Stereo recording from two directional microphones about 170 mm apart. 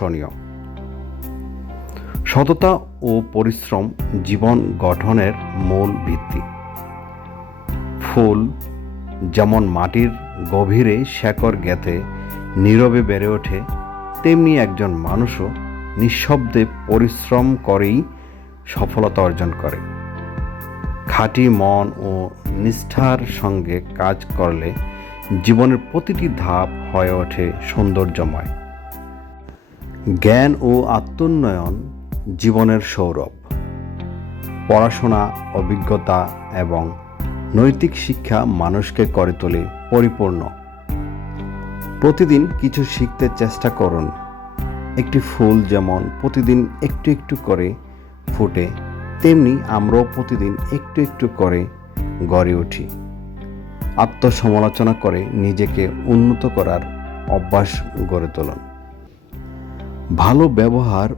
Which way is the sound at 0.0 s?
10° left (ahead or behind).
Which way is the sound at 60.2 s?
25° left (ahead or behind).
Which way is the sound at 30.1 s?
20° left (ahead or behind).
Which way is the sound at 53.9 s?
20° left (ahead or behind).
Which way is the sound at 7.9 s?
10° left (ahead or behind).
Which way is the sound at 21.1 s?
15° left (ahead or behind).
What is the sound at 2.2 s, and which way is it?
Speech, 10° left (ahead or behind).